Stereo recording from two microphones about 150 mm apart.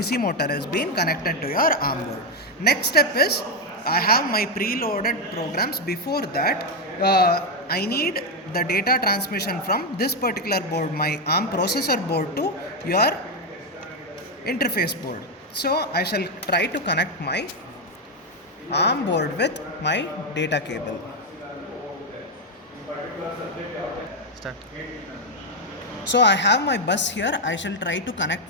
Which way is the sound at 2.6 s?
90° left.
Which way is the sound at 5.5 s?
90° left.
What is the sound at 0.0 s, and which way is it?
Speech, 90° left.